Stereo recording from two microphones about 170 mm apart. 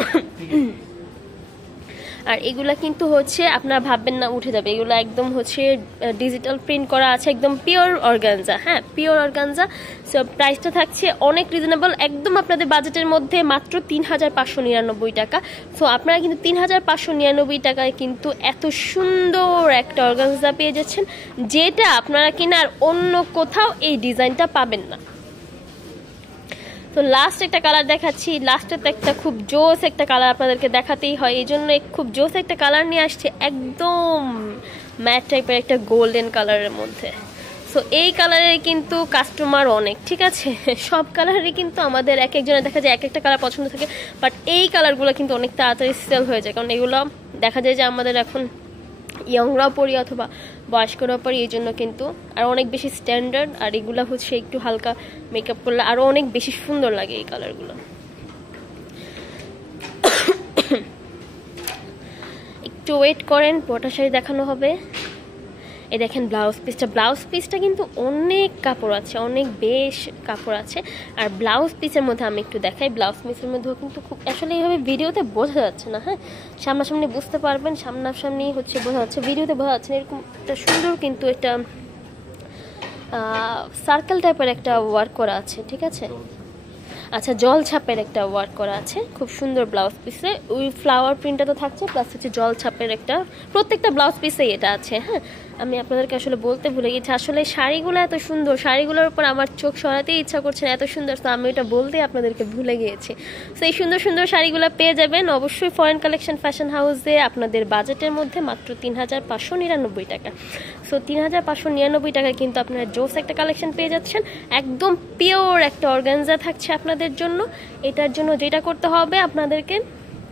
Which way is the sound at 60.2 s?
5° left (ahead or behind).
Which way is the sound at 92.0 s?
20° right (ahead or behind).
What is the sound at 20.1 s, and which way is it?
A woman's voice, 5° left (ahead or behind).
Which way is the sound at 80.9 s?
5° right (ahead or behind).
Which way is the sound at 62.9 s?
5° right (ahead or behind).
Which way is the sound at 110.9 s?
10° right (ahead or behind).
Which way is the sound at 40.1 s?
5° right (ahead or behind).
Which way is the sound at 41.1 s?
10° left (ahead or behind).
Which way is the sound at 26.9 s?
10° right (ahead or behind).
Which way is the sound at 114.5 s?
Centre (ahead or behind).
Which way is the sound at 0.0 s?
5° left (ahead or behind).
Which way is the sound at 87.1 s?
5° right (ahead or behind).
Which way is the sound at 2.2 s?
Centre (ahead or behind).